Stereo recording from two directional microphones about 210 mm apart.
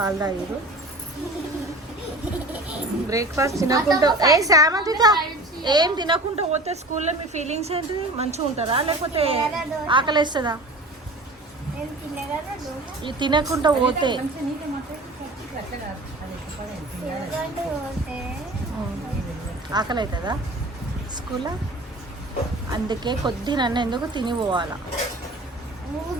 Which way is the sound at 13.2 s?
20° right (ahead or behind).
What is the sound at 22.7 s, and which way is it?
A woman's voice, 20° right (ahead or behind).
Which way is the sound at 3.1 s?
15° right (ahead or behind).